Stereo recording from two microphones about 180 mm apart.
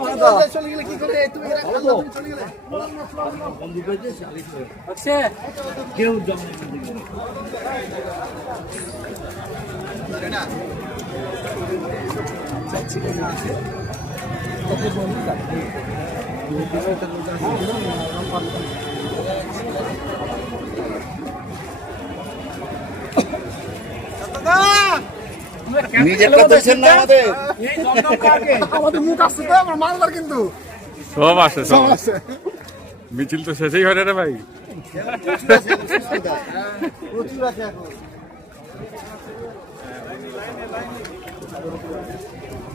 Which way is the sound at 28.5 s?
15° left (ahead or behind).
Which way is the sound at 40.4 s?
15° left (ahead or behind).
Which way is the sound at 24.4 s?
5° right (ahead or behind).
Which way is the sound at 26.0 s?
55° right (ahead or behind).